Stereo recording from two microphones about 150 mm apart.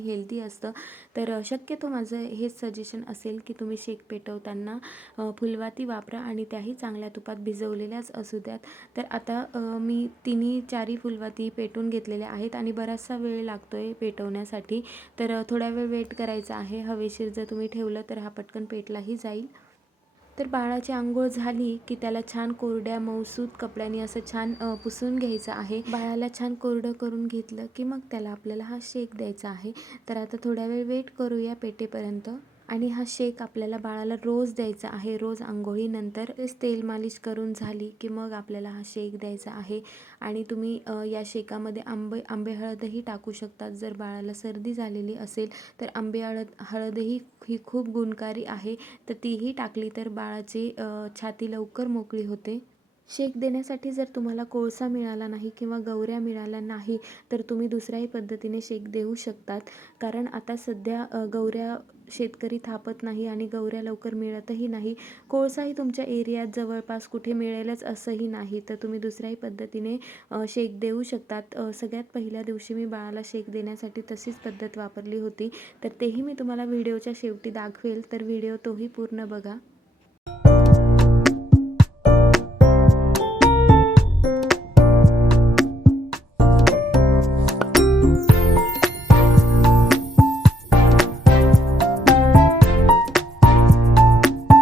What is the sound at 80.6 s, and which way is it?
Music, centre (ahead or behind).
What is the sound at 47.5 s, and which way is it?
Speech, 20° right (ahead or behind).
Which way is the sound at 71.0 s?
15° right (ahead or behind).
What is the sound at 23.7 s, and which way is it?
Speech, 20° right (ahead or behind).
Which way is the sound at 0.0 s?
20° right (ahead or behind).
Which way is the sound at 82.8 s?
Centre (ahead or behind).